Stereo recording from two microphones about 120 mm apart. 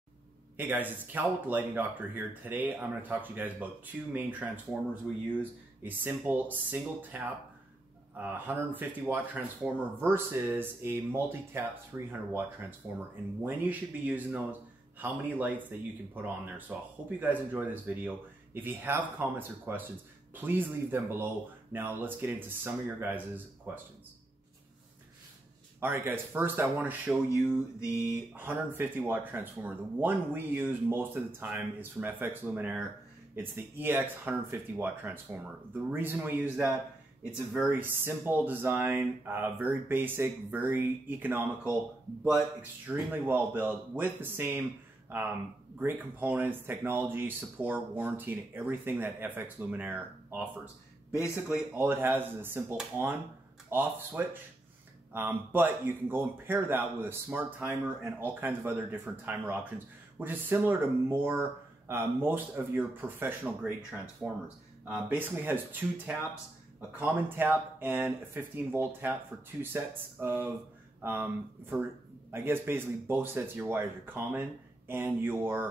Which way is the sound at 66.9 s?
15° right (ahead or behind).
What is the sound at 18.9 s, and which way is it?
Speech, 15° right (ahead or behind).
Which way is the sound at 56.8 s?
15° right (ahead or behind).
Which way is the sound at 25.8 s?
20° right (ahead or behind).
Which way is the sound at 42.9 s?
15° right (ahead or behind).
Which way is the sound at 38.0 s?
20° right (ahead or behind).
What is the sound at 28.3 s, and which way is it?
Speech, 15° right (ahead or behind).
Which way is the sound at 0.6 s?
15° right (ahead or behind).